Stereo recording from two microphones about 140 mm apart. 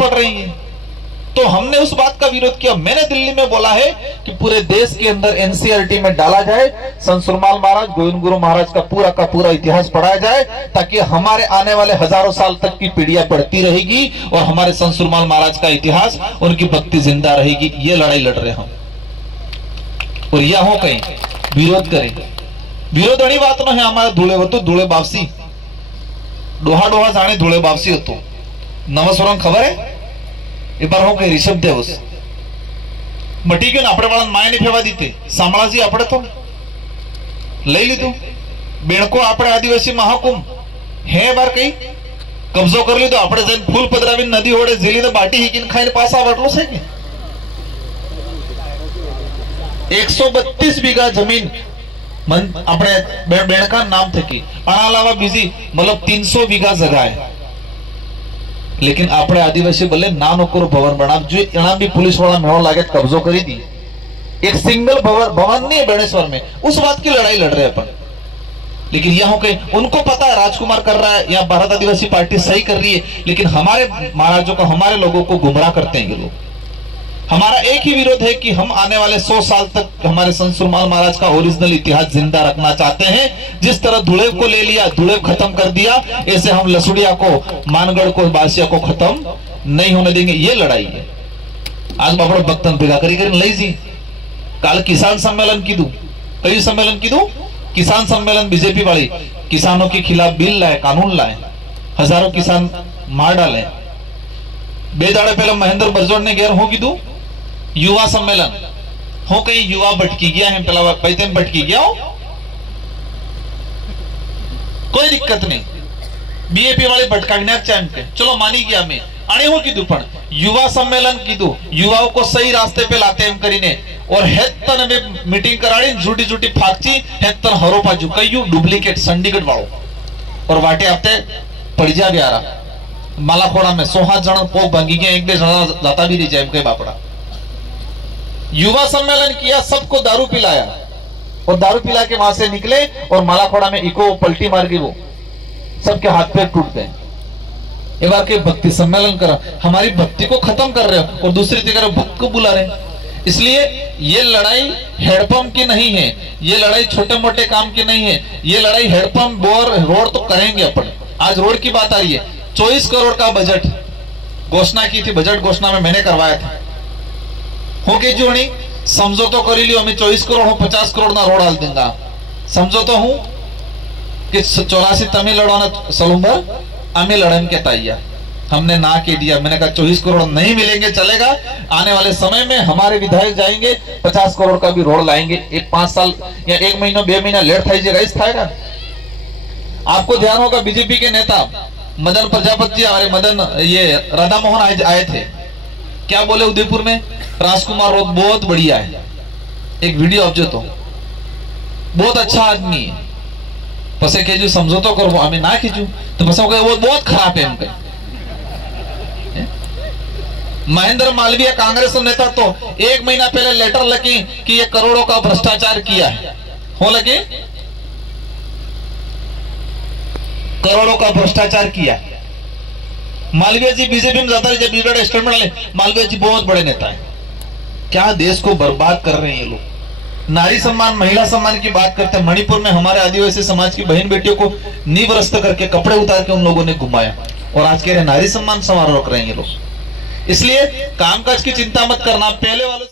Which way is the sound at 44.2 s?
60° right (ahead or behind).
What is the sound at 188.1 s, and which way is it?
A man's voice, 20° left (ahead or behind).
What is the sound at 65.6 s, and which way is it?
Speech, 35° right (ahead or behind).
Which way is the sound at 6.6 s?
5° right (ahead or behind).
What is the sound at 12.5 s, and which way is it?
Speech, 5° right (ahead or behind).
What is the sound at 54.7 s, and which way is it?
A man's voice, 70° right (ahead or behind).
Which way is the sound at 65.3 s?
25° right (ahead or behind).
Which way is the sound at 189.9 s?
35° right (ahead or behind).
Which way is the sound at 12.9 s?
25° right (ahead or behind).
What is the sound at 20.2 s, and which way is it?
A man's voice, 50° right (ahead or behind).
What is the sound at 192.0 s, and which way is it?
A man's voice, 55° right (ahead or behind).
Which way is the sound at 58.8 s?
55° right (ahead or behind).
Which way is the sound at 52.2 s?
50° right (ahead or behind).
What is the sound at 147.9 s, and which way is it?
A man's voice, 40° right (ahead or behind).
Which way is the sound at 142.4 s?
Centre (ahead or behind).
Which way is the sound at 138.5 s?
40° right (ahead or behind).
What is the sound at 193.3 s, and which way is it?
A man's voice, 45° right (ahead or behind).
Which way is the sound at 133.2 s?
50° right (ahead or behind).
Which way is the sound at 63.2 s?
5° right (ahead or behind).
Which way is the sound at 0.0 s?
50° right (ahead or behind).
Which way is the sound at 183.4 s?
30° right (ahead or behind).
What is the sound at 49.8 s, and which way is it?
A man's voice, 45° right (ahead or behind).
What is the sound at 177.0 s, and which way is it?
A man's voice, 45° right (ahead or behind).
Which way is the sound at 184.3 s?
5° right (ahead or behind).